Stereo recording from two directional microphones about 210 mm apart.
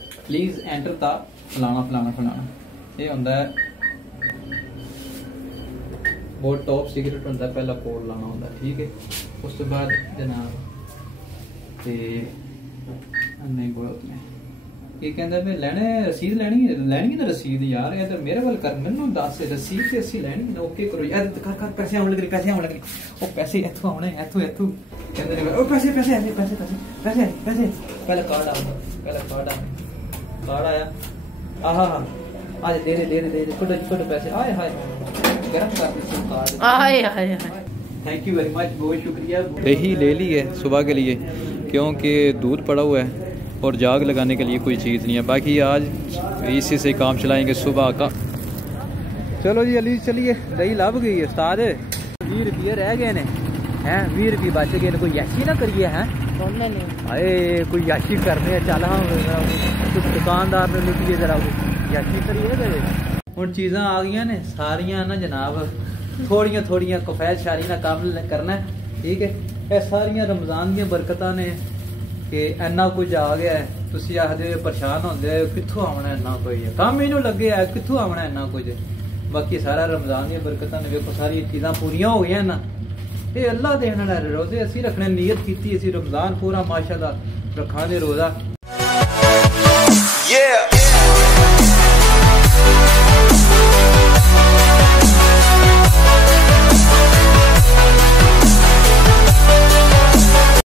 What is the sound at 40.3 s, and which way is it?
Speech, 5° left (ahead or behind).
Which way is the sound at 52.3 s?
20° left (ahead or behind).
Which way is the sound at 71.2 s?
10° left (ahead or behind).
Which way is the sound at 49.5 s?
15° left (ahead or behind).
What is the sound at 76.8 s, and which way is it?
Speech, 10° left (ahead or behind).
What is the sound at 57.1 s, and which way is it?
Speech, 10° left (ahead or behind).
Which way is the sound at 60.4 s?
10° left (ahead or behind).